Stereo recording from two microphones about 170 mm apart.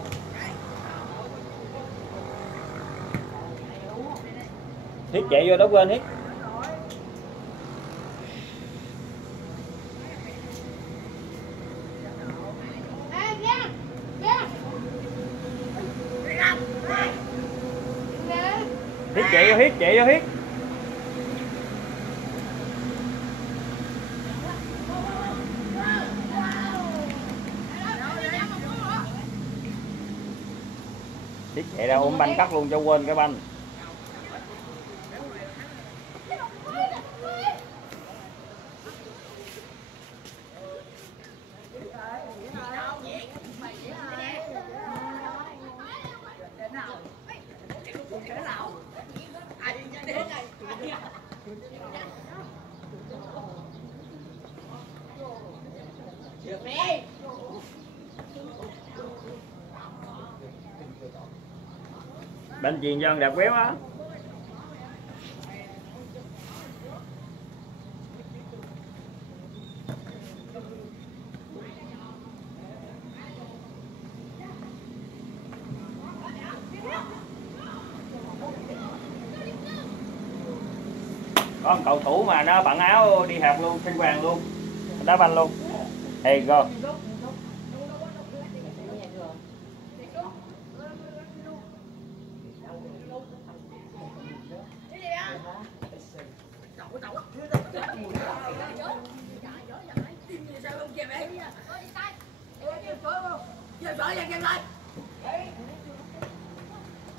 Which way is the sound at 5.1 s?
40° left (ahead or behind).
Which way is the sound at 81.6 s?
50° left (ahead or behind).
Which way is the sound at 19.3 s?
45° left (ahead or behind).